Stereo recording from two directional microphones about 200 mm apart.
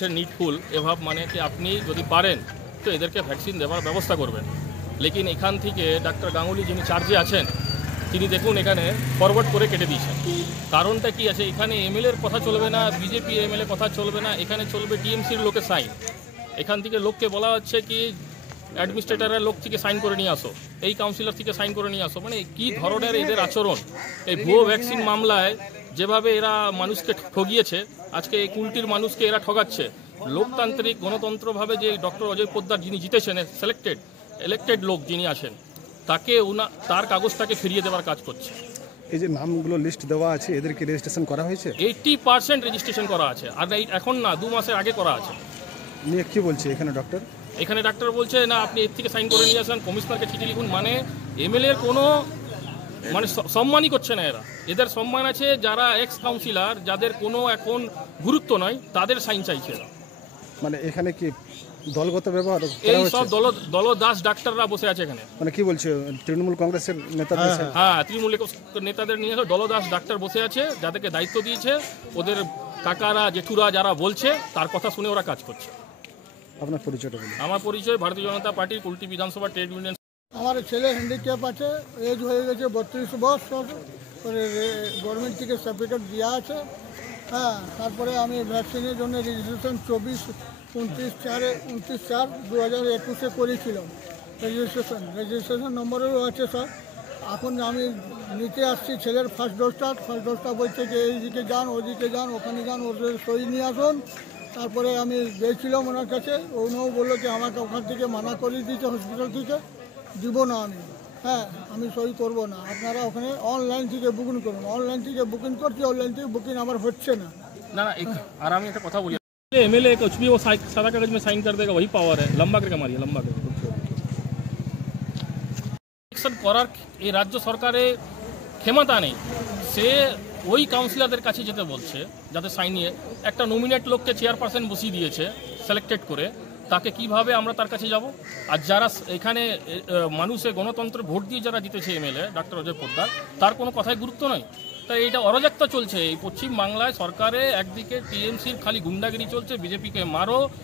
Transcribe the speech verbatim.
Needful above মানে কি আপনি যদি পারেন তো এদেরকে ভ্যাকসিন দেওয়ার ব্যবস্থা করবেন। লেকিন এখান থেকে ডাক্তার গাঙ্গুলি যিনি চার্জে আছেন তিনি দেখুন এখানে ফরওয়ার্ড করে কেটে দিয়েছেন। কারণটা কি আছে, এখানে এমএলএর কথা চলবে না, বিজেপি এমএলএ কথা চলবে না, এখানে চলবে টিএমসির লোকের সাইন। এখান থেকে লোককে বলা হচ্ছে কি অ্যাডমিনিস্ট্রেটরের লোক থেকে সাইন করে নিয়ে আসো, এই কাউন্সিলর থেকে সাইন করে নিয়ে আসো। মানে কি ধরনের এদের আচরণ! এই ভুয়ো ভ্যাকসিন মামলায় যেভাবে এরা মানুষকে ঠগিয়েছে, আজকে এই কুলটির মানুষকে এরা ঠগাচ্ছে। লোকতান্ত্রিক গণতন্ত্রভাবে যে ডক্টর অজয় পোদ্দার যিনি জিতেছেন, সিলেক্টেড ইলেক্টেড লোক যিনি আছেন, তাকে উনা তার কাগজটাকে ফিরিয়ে দেওয়ার কাজ করছে। এই যে নামগুলো লিস্ট দেওয়া আছে, এদেরকে রেজিস্ট্রেশন করা হয়েছে? এইটি পার্সেন্ট রেজিস্ট্রেশন করা আছে, আর এখন না, দু মাসের আগে করা আছে। নিয়ে কি বলছে এখানে ডক্টর? এখানে ডাক্তার বলছে না, আপনি এর থেকে সাইন করে নিয়ে আসেন, কমিশনারকে চিঠি লিখুন। মানে এমএলএর কোনো মানে সম্মানই করছে না এরা। এদের সম্মান আছে যারা এক্স কাউন্সিলর, যাদের কোনো এখন গুরুত্ব নয়, তাদের সাইন চাইছে। মানে এখানে কি দলগত ব্যবহার? এই সব দল দলদাস ডাক্তাররা বসে আছে এখানে। মানে কি বলছে, তৃণমূল কংগ্রেসের নেতাদের? হ্যাঁ, তৃণমূল নেতাদের নিয়ে দলদাস ডাক্তার বসে আছে, যাদেরকে দায়িত্ব দিয়েছে ওদের কাকারা জেঠুরা যারা বলছে তার কথা শুনে ওরা কাজ করছে। আপনার পরিচয়টা বলুন। আমার পরিচয় ভারতীয় জনতা পার্টির কুলটি বিধানসভা ট্রেড ইউনিয়ন। আমার ছেলে হ্যান্ডিক্যাপ আছে, এজ হয়ে গেছে বত্রিশ বছর, গভর্নমেন্ট থেকে সার্টিফিকেট দেওয়া আছে। হ্যাঁ, তারপরে আমি ভ্যাকসিনের জন্য রেজিস্ট্রেশন চব্বিশ উনত্রিশ চারে উনত্রিশ চার দু হাজার একুশে করেছিলাম রেজিস্ট্রেশন। রেজিস্ট্রেশন নম্বরেও আছে স্যার। এখন আমি নিতে আসছি ছেলের ফার্স্ট ডোজটা। ফার্স্ট ডোজটা বলছে যে এইদিকে যান, ওদিকে যান, ওখানে যান, ওদের সই নিয়ে আসুন। তারপরে আমি গিয়েছিলাম ওনার কাছে, উনিও বললো যে আমাকে ওখান থেকে মানা করে দিয়েছে, হসপিটাল থেকে দিব না আমি। হ্যাঁ, আমি সই করব না, আপনারা ওখানে অনলাইন থেকে বুকিং করুন। অনলাইন থেকে বুকিং করছি, অনলাইন থেকে বুকিং আমার হচ্ছে না। না না, আর আমি একটা কথা বলি, एमएलए कुछ भी वो सादा कागज में साइन कर देगा, वही पावर है। लंबा करके मारिए, लंबा करके। ইলেকশন করার এই রাজ্য সরকারের ক্ষমতা নেই, সে ওই কাউন্সিলরদের কাছে যেতে বলছে যাতে সাইন নিয়ে। একটা নমিনেট লোককে চেয়ারপারসন বসিয়ে দিয়েছে সিলেক্টেড করে, তাকে কিভাবে আমরা তার কাছে যাব? আর যারা এখানে মানুষের গণতন্ত্র ভোট দিয়ে যারা জিতেছে এমএলএ ডাক্তার অজয় পোদ্দার, তার কোনো কথাই গুরুত্ব নয়। তাই এটা অরাজকতা চলছে এই পশ্চিম বাংলায়। সরকারে একদিকে টিএমসির খালি গুন্ডাগিরি চলছে, বিজেপিকে মারো,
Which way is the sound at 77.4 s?
10° left (ahead or behind).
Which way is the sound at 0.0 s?
10° left (ahead or behind).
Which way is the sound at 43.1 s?
10° left (ahead or behind).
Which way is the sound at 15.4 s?
10° left (ahead or behind).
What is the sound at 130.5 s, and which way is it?
A man's voice, 10° left (ahead or behind).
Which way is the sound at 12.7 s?
5° left (ahead or behind).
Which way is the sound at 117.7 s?
25° right (ahead or behind).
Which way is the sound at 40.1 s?
15° left (ahead or behind).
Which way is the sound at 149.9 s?
10° left (ahead or behind).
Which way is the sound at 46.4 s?
15° left (ahead or behind).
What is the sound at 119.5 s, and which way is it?
Speech, 25° left (ahead or behind).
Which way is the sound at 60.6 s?
10° left (ahead or behind).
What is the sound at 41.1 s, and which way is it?
Speech, 20° left (ahead or behind).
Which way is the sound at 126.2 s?
10° left (ahead or behind).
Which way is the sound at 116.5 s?
15° left (ahead or behind).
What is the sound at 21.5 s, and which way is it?
A man's voice, 5° left (ahead or behind).